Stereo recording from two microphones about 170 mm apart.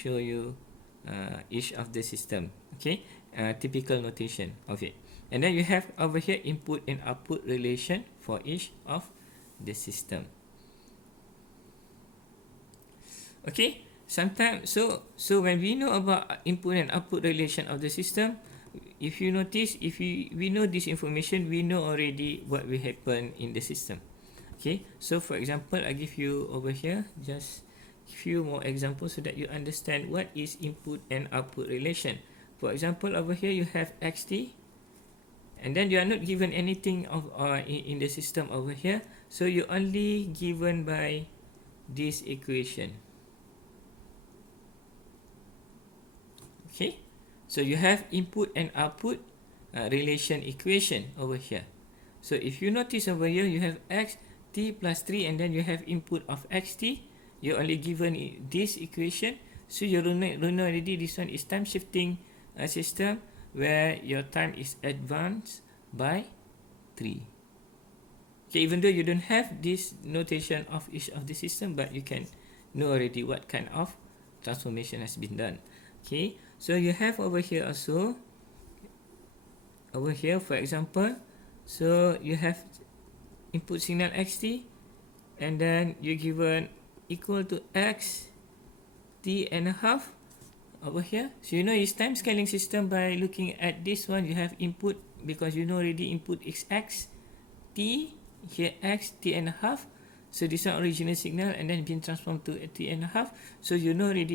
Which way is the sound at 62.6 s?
60° left (ahead or behind).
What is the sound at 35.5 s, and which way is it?
Speech, 65° left (ahead or behind).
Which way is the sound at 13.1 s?
60° left (ahead or behind).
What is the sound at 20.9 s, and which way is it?
Speech, 70° left (ahead or behind).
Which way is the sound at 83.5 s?
65° left (ahead or behind).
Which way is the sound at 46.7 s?
65° left (ahead or behind).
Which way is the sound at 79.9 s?
65° left (ahead or behind).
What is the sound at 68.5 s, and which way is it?
Speech, 65° left (ahead or behind).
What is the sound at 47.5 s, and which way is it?
Speech, 60° left (ahead or behind).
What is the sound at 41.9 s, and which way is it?
Speech, 65° left (ahead or behind).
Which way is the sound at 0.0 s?
65° left (ahead or behind).